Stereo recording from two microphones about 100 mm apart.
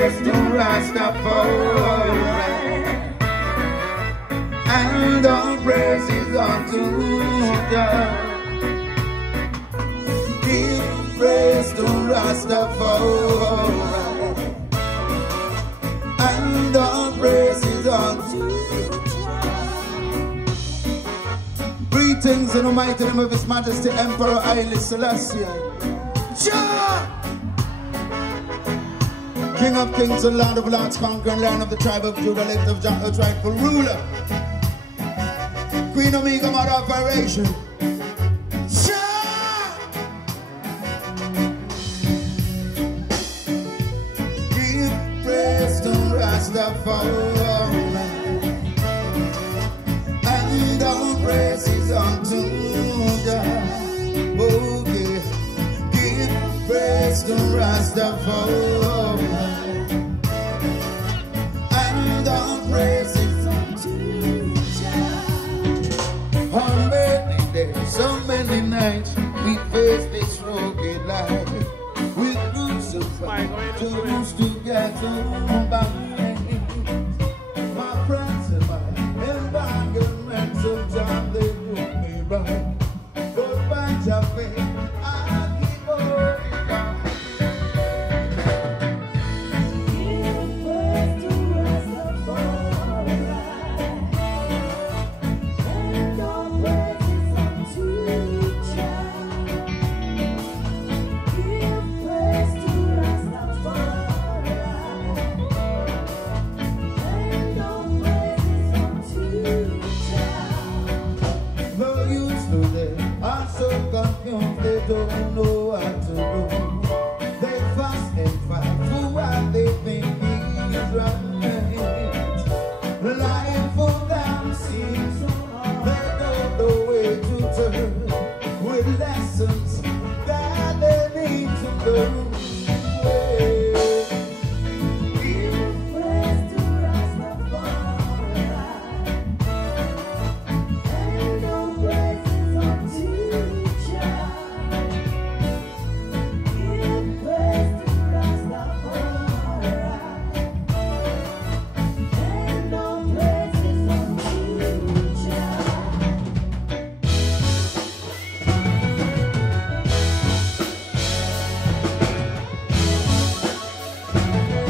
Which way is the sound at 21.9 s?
25° right (ahead or behind).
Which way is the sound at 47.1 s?
35° right (ahead or behind).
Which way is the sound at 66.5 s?
25° right (ahead or behind).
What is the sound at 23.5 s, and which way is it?
Music, 25° right (ahead or behind).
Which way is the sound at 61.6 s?
35° right (ahead or behind).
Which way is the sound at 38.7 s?
35° right (ahead or behind).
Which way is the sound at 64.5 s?
35° right (ahead or behind).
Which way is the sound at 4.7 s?
20° right (ahead or behind).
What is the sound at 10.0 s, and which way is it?
Music, 25° right (ahead or behind).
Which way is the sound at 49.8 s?
35° right (ahead or behind).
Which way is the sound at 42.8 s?
35° right (ahead or behind).